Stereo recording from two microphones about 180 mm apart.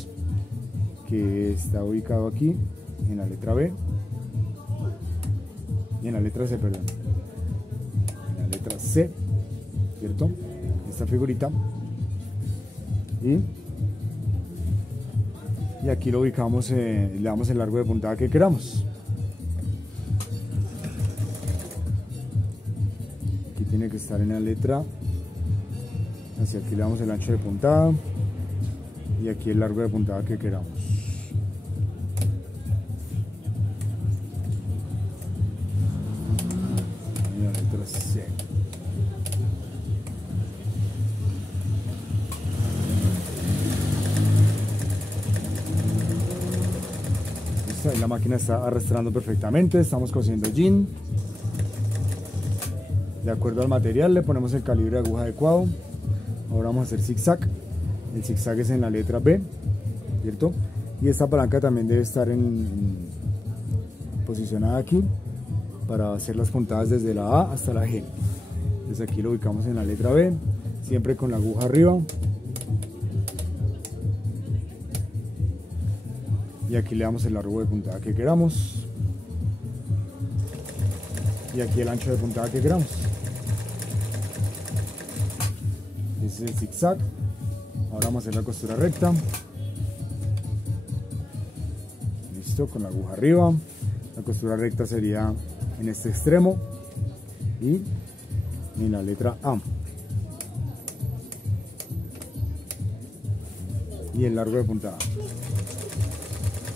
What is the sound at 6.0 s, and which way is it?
Speech, 10° right (ahead or behind).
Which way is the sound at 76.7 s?
Centre (ahead or behind).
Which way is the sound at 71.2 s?
20° right (ahead or behind).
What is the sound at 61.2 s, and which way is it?
Speech, 15° left (ahead or behind).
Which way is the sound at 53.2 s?
5° right (ahead or behind).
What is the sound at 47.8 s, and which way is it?
Speech, centre (ahead or behind).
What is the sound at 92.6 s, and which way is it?
Speech, centre (ahead or behind).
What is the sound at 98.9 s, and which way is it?
Speech, 20° left (ahead or behind).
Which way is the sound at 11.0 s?
5° right (ahead or behind).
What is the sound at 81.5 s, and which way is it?
Speech, centre (ahead or behind).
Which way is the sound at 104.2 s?
5° left (ahead or behind).